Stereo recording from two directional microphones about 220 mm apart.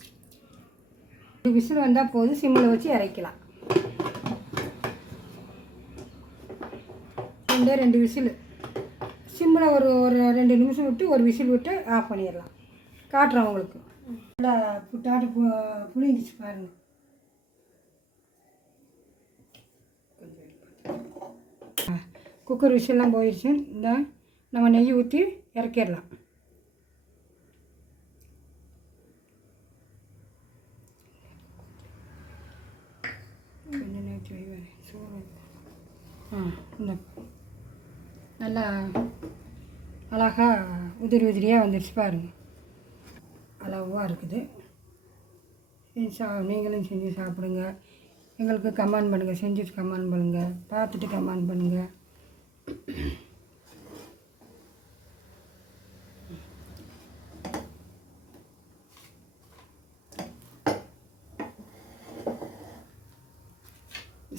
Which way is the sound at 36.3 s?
25° right (ahead or behind).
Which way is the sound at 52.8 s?
30° right (ahead or behind).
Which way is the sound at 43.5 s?
30° right (ahead or behind).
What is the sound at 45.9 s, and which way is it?
Speech, 30° right (ahead or behind).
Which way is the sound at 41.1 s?
40° right (ahead or behind).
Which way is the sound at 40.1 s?
35° right (ahead or behind).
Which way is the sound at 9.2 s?
20° right (ahead or behind).